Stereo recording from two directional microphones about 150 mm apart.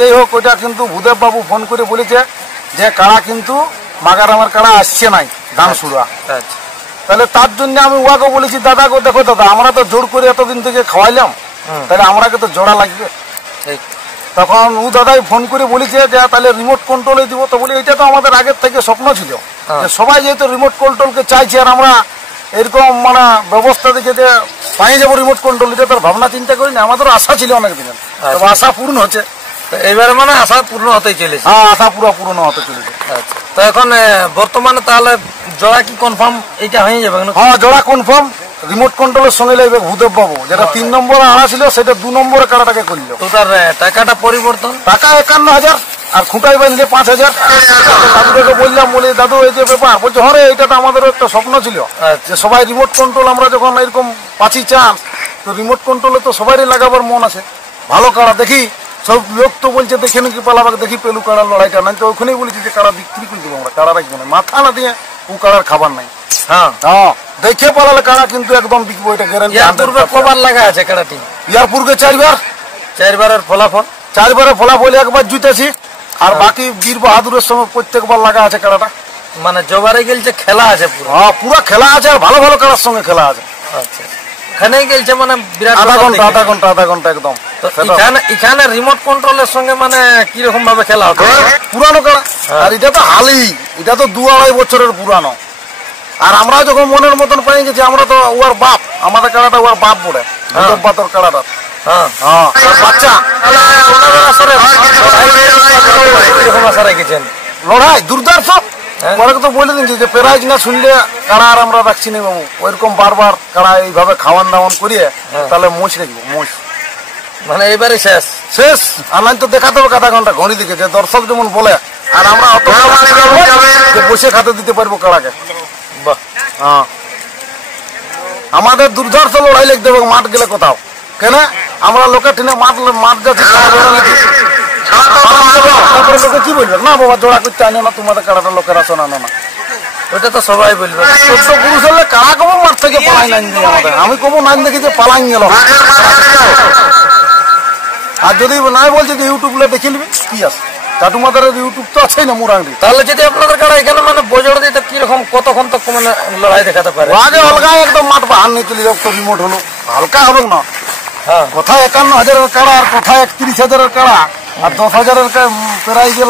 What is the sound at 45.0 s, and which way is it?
A man's voice, 30° right (ahead or behind).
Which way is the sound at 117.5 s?
5° left (ahead or behind).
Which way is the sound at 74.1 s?
10° right (ahead or behind).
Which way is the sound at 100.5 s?
5° left (ahead or behind).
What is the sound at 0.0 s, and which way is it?
Speech, 10° right (ahead or behind).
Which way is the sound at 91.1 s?
25° right (ahead or behind).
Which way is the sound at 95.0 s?
5° right (ahead or behind).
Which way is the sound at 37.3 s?
15° right (ahead or behind).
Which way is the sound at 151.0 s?
10° right (ahead or behind).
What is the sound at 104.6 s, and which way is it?
Speech, 25° right (ahead or behind).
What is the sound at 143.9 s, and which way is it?
Speech, 15° right (ahead or behind).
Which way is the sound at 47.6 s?
25° right (ahead or behind).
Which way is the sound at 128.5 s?
10° right (ahead or behind).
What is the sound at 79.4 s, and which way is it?
A man's voice, 10° left (ahead or behind).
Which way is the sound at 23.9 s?
15° right (ahead or behind).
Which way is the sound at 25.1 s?
10° right (ahead or behind).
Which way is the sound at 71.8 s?
10° right (ahead or behind).